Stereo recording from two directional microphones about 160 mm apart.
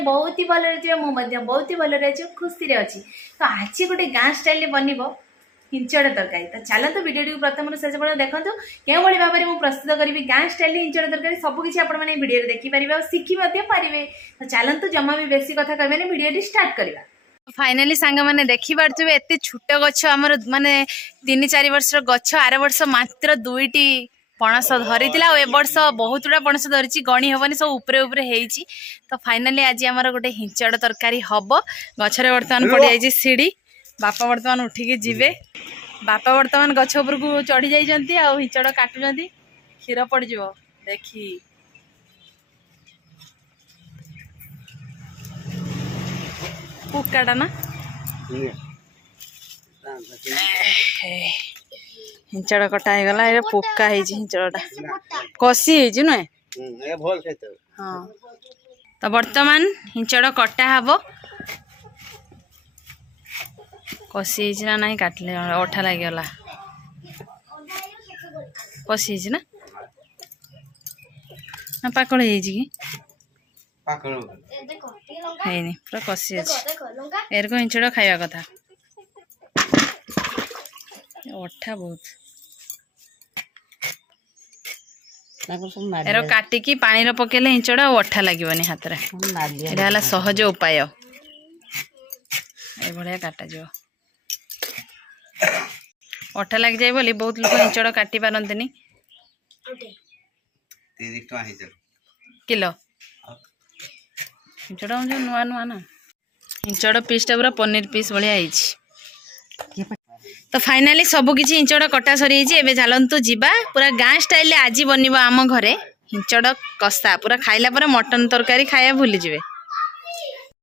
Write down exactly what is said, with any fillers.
बहुत ही भल रही मु बहुत ही भल रही खुशी अच्छी। तो आज गोटे गाँ स्टाइल बनब इंचड़ तरकारी। तो चलते वीडियो प्रथम शेष पर्यटन देखो क्यों भाव में प्रस्तुत करी गाँ स्टाइल इंचड़ तरकारी सबकि आपने वीडियो देखिपारे और शिखिपारे। तो चलतु जमा भी बेसी कथा कहबे वीडियो स्टार्ट करवा। फाइनाली सांग मैंने देखी पारे एत छोट गछ आमर माने तीन चार वर्ष गछ आर वर्ष मात्र दुईटी पणस धरी ए वर्ष बहुत गुड़ा पणस धरी गणी हेनी सब उपरे उपरे होती। तो फाइनाली आज आमर गोटे हिंचड़ तरकारी हम गचरे बर्तमान पड़ जाए सीढ़ी बापा बर्तमान उठिकी जीवे बापा बर्तमान गछ उपर को चढ़ी जाइए आ हिंचड़ काटुंट क्षीर पड़ जाव देखी कुकाटा ना हिंचड़ कटा हो गला पोका हिंचड़ा कसी नुहे हाँ। तो बर्तमान हिंचड़ कटा हम कसी ना ना काटले अठा लगिगला कसी ना ना पाकल कि है पूरा कसी अच्छे एर को हिंचड़ खाଇବା कथा अठा बहुत एर काटिकी पानी पकेले हिंचड़ा अठा लगनी हाथ में सहज उपाय ये काटा जो अठा लग जाए बोली बहुत लोग हिंचड़ काटी पारंतनी किलो हिंचड़ नुआ नुआ ना हिंचड़ पीसटा पूरा पनीर पीस भाई। तो फाइनाली सब किसी हिंचड़ कटा सरी एबे चलतु जीवा पूरा गाँ स्टाइल आज बनब आम घरे हिंचड़ कषा पूरा खाइला पर मटन तरकारी खाया भूली जाए।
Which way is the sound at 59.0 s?
5° right (ahead or behind).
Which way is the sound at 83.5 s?
35° right (ahead or behind).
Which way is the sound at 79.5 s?
5° left (ahead or behind).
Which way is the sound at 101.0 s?
35° right (ahead or behind).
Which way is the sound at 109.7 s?
45° right (ahead or behind).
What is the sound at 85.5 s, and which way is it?
Speech, 45° right (ahead or behind).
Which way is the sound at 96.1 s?
5° right (ahead or behind).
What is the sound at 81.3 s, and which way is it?
Speech, centre (ahead or behind).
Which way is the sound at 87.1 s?
Centre (ahead or behind).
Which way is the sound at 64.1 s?
Centre (ahead or behind).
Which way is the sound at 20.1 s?
Centre (ahead or behind).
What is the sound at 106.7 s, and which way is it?
A woman's voice, centre (ahead or behind).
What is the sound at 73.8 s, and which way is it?
Speech, 45° right (ahead or behind).